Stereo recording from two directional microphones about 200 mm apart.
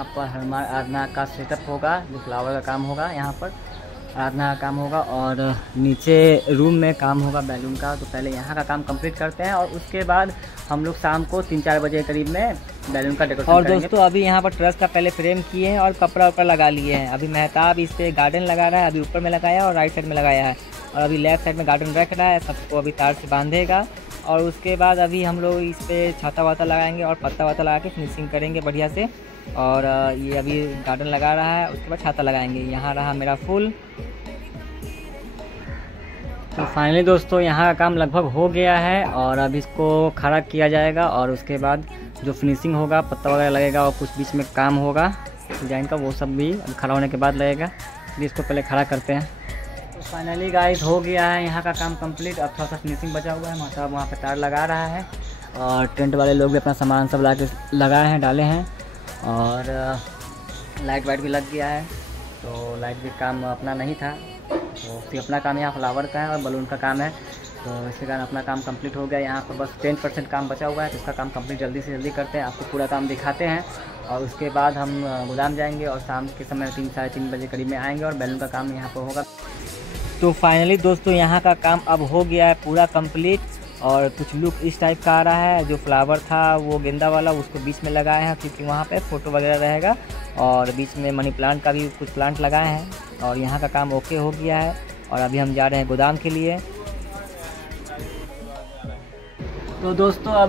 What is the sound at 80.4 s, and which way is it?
Speech, 25° left (ahead or behind).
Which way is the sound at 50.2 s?
15° right (ahead or behind).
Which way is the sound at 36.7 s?
Centre (ahead or behind).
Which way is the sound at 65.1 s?
10° right (ahead or behind).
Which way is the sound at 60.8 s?
Centre (ahead or behind).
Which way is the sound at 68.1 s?
5° right (ahead or behind).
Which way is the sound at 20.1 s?
25° left (ahead or behind).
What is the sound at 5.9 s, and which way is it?
Speech, 50° left (ahead or behind).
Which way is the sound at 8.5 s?
Centre (ahead or behind).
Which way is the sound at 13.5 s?
25° left (ahead or behind).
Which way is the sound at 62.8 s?
5° right (ahead or behind).